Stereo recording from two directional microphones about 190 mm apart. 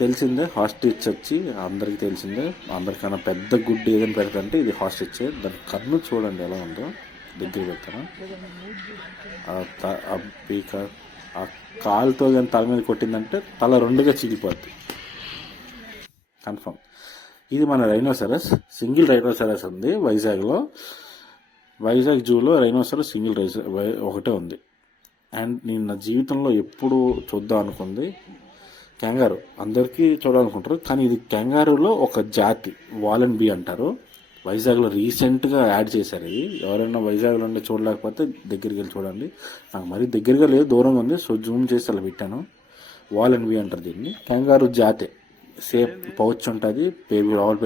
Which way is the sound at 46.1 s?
15° left (ahead or behind).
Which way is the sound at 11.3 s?
20° left (ahead or behind).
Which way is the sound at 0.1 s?
15° left (ahead or behind).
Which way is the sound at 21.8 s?
20° left (ahead or behind).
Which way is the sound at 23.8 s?
25° left (ahead or behind).